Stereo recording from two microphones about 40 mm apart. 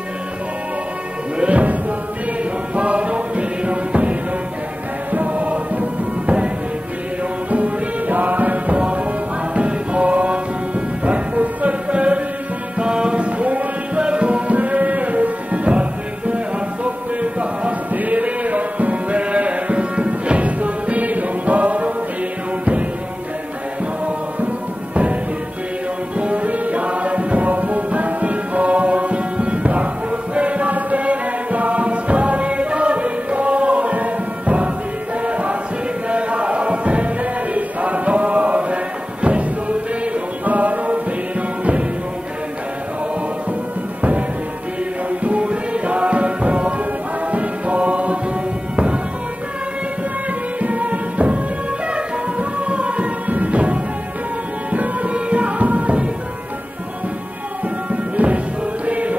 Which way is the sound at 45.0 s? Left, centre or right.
Right.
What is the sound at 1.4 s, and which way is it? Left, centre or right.
Music, right.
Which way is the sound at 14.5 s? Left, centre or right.
Right.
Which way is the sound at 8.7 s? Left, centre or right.
Right.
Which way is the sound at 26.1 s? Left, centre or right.
Right.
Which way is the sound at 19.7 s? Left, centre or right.
Right.